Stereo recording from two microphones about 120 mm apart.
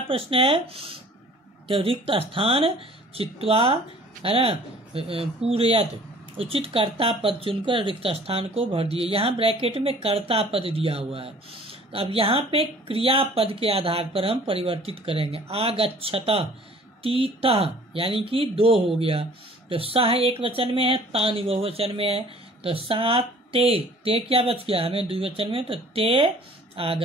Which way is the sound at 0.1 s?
50° right (ahead or behind).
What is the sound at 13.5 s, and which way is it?
Speech, 50° right (ahead or behind).